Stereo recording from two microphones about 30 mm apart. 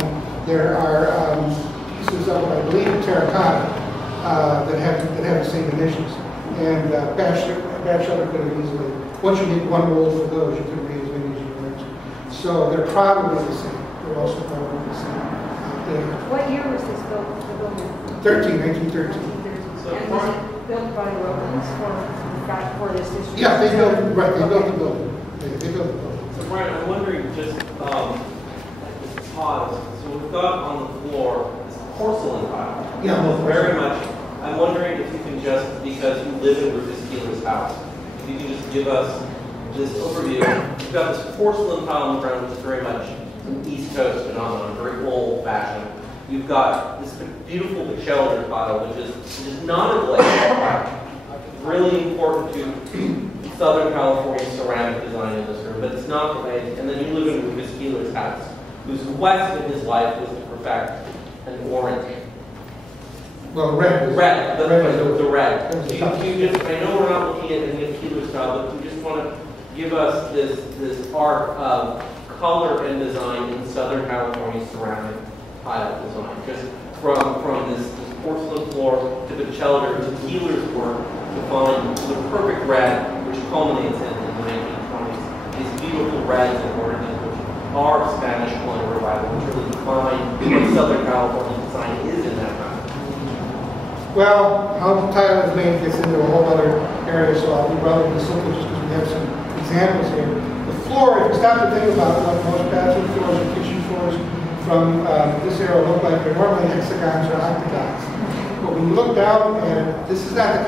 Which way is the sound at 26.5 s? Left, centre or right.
Centre.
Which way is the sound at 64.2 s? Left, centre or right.
Centre.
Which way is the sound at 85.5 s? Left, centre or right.
Centre.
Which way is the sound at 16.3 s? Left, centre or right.
Centre.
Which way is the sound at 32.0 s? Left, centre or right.
Left.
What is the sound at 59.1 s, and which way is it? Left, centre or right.
A man's voice, centre.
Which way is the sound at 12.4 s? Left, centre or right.
Centre.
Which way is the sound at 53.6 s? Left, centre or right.
Centre.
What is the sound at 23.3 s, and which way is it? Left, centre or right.
A man's voice, centre.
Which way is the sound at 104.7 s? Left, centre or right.
Centre.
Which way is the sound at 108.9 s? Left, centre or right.
Centre.